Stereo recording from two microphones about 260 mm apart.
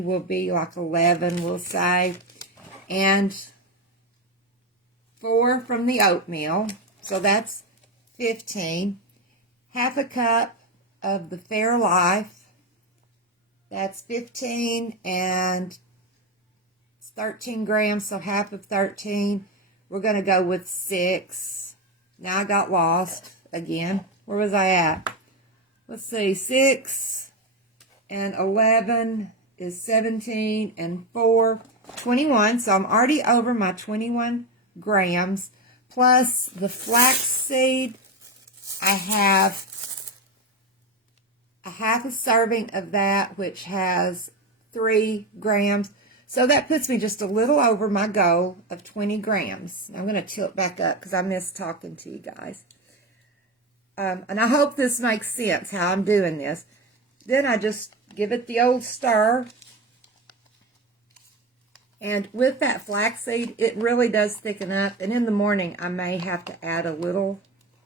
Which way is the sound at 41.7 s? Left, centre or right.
Left.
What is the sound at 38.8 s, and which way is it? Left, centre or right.
A woman's voice, left.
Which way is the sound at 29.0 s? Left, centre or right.
Left.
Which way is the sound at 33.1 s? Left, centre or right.
Left.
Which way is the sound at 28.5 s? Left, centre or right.
Left.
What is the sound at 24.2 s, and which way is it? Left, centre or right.
A woman's voice, left.